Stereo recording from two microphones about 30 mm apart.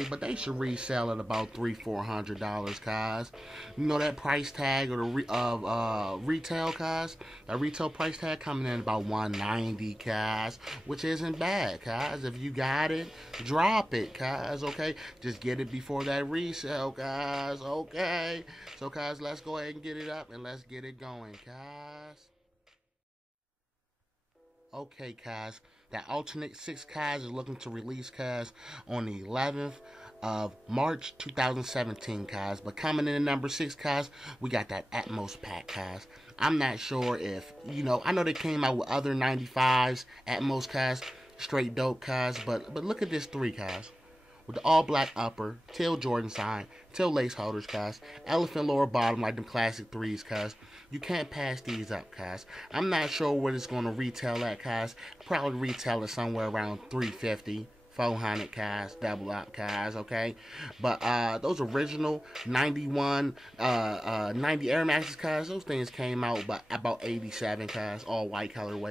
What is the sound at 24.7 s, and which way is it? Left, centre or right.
Speech, centre.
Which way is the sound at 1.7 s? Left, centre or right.
Centre.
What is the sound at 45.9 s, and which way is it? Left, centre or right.
Speech, centre.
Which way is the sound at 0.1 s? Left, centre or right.
Right.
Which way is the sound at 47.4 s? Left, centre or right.
Centre.